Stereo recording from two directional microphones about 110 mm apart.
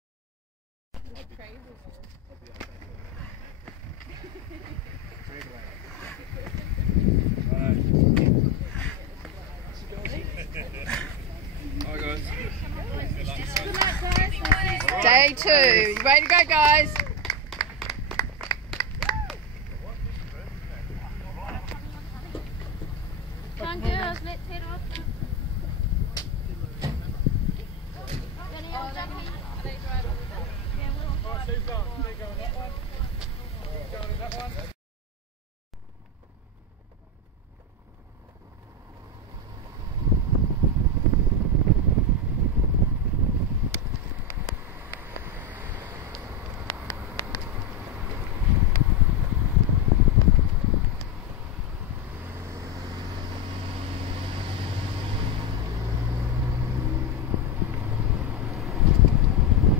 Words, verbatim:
It's crazy. Hi guys. Good luck guys. Day two. You ready to go guys? Come on girls, let's head off.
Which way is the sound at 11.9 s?
15° right (ahead or behind).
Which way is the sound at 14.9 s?
20° right (ahead or behind).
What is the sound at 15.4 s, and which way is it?
Speech, 20° right (ahead or behind).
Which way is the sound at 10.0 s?
25° right (ahead or behind).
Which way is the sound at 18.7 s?
5° left (ahead or behind).